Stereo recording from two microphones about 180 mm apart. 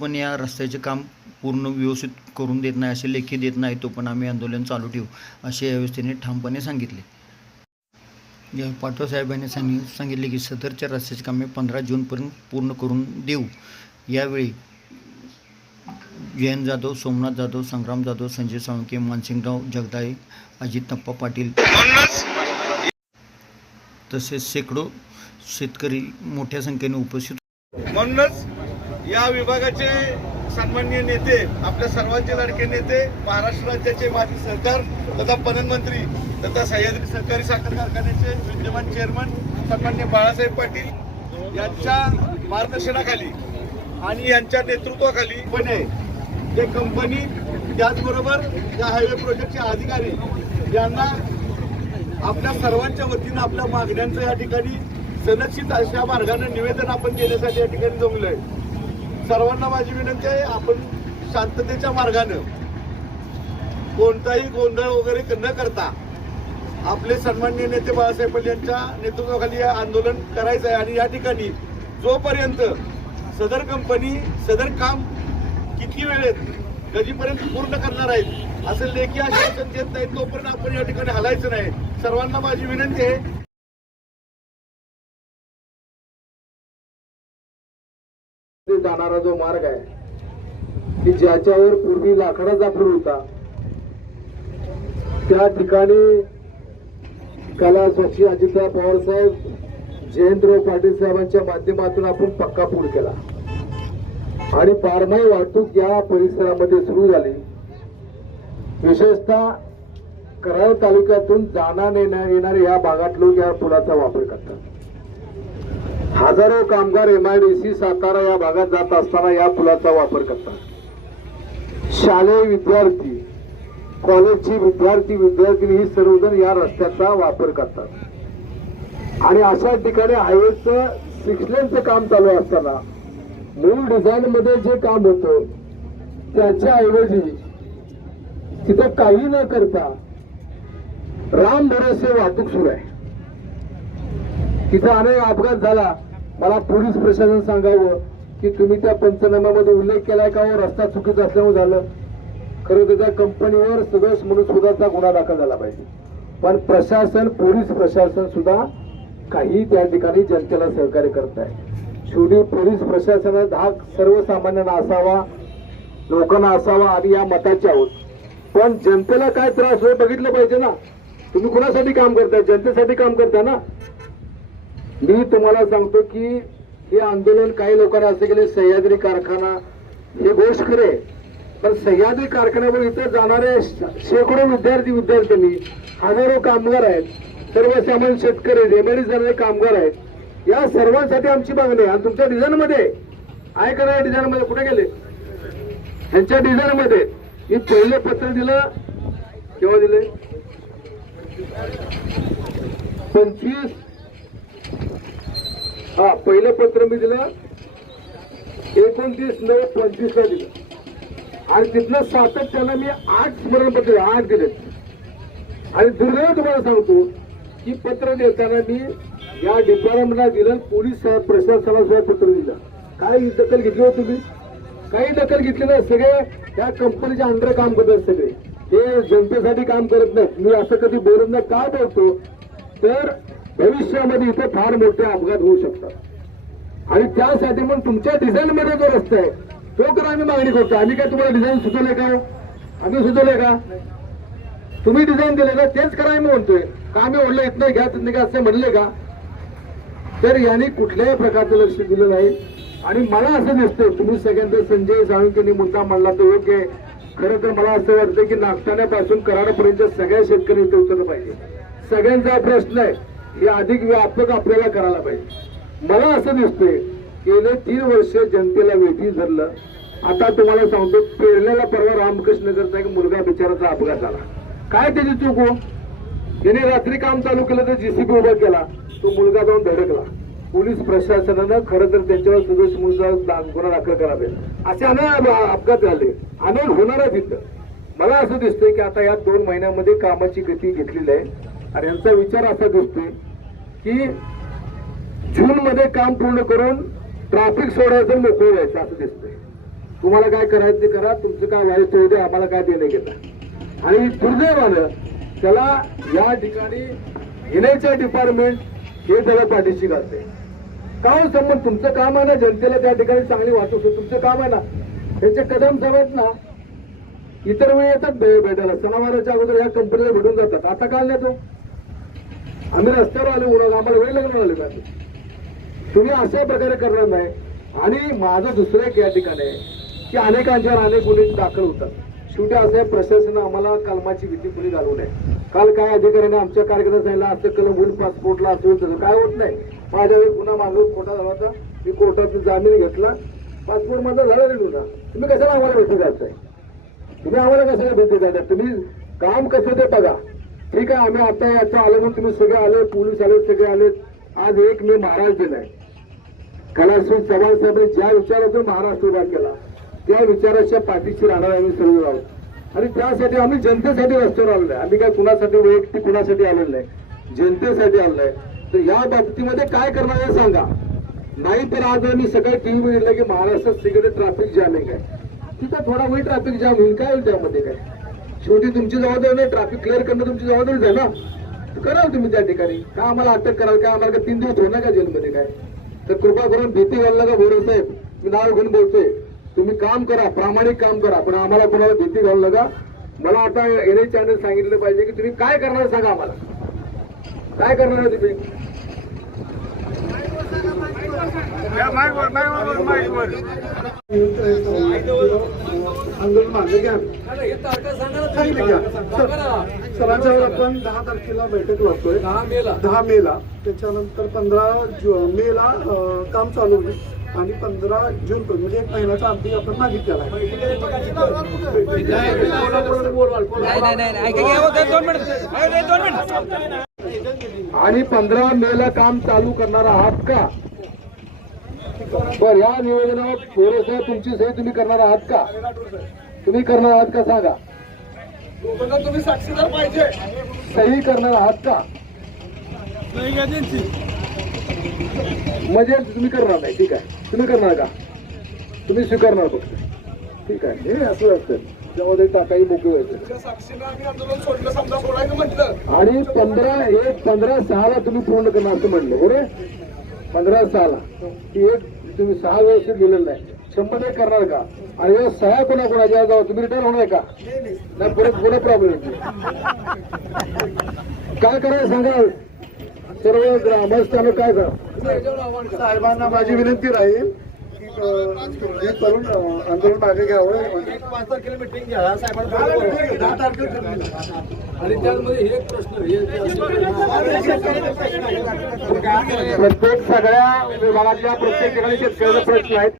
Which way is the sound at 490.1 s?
60° left (ahead or behind).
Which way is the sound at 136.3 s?
55° left (ahead or behind).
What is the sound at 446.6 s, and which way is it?
Speech, 50° right (ahead or behind).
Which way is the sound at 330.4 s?
60° left (ahead or behind).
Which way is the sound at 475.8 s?
65° left (ahead or behind).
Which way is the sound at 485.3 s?
10° right (ahead or behind).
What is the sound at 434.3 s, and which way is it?
A man's voice, 60° left (ahead or behind).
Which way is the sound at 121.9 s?
40° left (ahead or behind).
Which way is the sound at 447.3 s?
55° left (ahead or behind).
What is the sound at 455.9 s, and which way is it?
A man's voice, 55° left (ahead or behind).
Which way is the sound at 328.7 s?
50° left (ahead or behind).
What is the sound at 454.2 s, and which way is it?
Speech, 10° right (ahead or behind).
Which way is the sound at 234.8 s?
60° left (ahead or behind).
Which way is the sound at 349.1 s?
60° left (ahead or behind).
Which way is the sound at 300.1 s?
65° left (ahead or behind).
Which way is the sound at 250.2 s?
65° left (ahead or behind).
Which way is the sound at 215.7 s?
60° left (ahead or behind).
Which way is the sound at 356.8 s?
65° left (ahead or behind).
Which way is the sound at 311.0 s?
70° left (ahead or behind).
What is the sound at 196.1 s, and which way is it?
A man's voice, 55° left (ahead or behind).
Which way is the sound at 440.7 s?
60° left (ahead or behind).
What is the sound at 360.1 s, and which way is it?
A man's voice, 60° left (ahead or behind).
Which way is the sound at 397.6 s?
60° left (ahead or behind).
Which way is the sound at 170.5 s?
55° left (ahead or behind).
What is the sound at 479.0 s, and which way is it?
A man's voice, 55° left (ahead or behind).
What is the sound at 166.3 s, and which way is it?
A man's voice, 35° left (ahead or behind).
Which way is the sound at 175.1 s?
60° left (ahead or behind).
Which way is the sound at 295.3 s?
55° left (ahead or behind).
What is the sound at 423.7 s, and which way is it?
A man's voice, 30° right (ahead or behind).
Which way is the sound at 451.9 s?
50° left (ahead or behind).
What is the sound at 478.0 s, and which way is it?
Speech, 25° left (ahead or behind).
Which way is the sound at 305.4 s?
60° left (ahead or behind).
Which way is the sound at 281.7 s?
60° left (ahead or behind).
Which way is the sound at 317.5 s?
65° left (ahead or behind).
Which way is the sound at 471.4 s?
60° left (ahead or behind).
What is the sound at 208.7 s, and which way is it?
A man's voice, 50° left (ahead or behind).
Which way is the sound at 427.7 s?
70° left (ahead or behind).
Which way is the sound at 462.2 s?
65° left (ahead or behind).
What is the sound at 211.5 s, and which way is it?
A man's voice, 55° left (ahead or behind).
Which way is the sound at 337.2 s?
70° left (ahead or behind).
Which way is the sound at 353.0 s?
45° left (ahead or behind).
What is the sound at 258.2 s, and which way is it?
Speech, 60° left (ahead or behind).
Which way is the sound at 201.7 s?
55° right (ahead or behind).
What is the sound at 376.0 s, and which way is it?
A man's voice, 60° left (ahead or behind).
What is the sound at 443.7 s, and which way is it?
Vehicle, 45° right (ahead or behind).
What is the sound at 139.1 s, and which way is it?
A man's voice, 30° left (ahead or behind).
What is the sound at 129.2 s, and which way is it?
A man's voice, 35° left (ahead or behind).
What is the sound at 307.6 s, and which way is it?
A man's voice, 60° left (ahead or behind).